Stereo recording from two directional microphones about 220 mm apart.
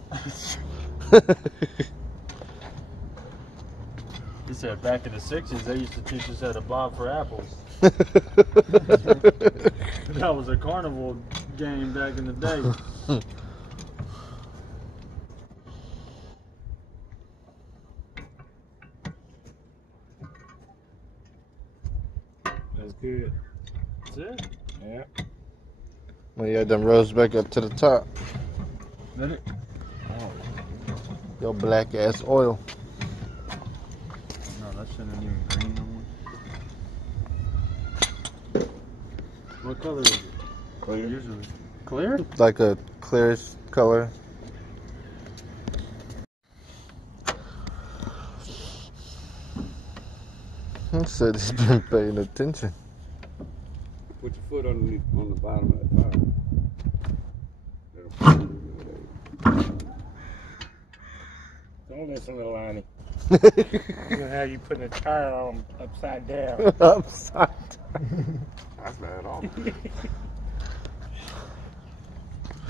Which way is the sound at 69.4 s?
5° right (ahead or behind).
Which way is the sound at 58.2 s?
Centre (ahead or behind).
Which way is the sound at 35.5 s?
Centre (ahead or behind).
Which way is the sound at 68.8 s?
10° left (ahead or behind).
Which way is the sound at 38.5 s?
55° left (ahead or behind).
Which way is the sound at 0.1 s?
20° left (ahead or behind).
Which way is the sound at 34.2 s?
40° left (ahead or behind).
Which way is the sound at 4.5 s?
Centre (ahead or behind).